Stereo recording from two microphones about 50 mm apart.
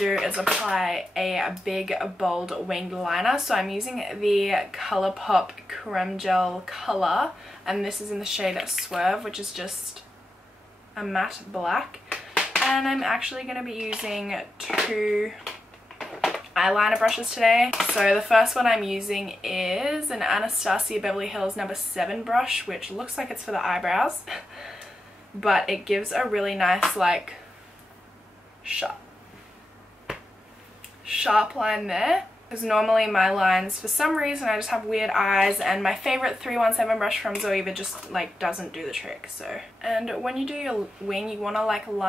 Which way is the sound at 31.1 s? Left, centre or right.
Centre.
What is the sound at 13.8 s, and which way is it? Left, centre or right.
Speech, centre.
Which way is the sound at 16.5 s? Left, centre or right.
Centre.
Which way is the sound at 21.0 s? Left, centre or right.
Centre.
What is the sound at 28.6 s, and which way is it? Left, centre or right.
Speech, centre.